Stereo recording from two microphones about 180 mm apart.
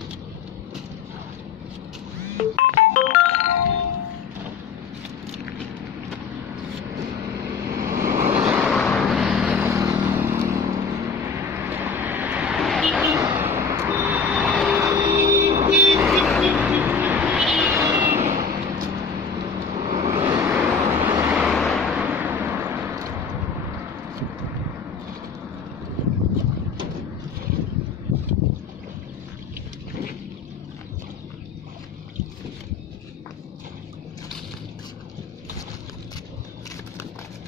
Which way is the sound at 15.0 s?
20° right (ahead or behind).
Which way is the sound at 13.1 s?
15° right (ahead or behind).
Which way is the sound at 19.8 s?
20° right (ahead or behind).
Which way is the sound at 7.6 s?
15° right (ahead or behind).